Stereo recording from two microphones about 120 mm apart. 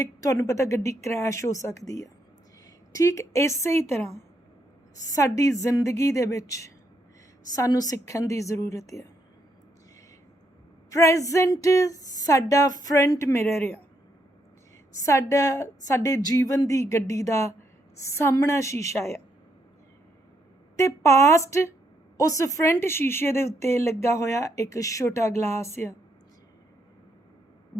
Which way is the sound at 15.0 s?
25° left (ahead or behind).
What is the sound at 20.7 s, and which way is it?
A woman's voice, 25° left (ahead or behind).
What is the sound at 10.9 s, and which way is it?
A woman's voice, 25° left (ahead or behind).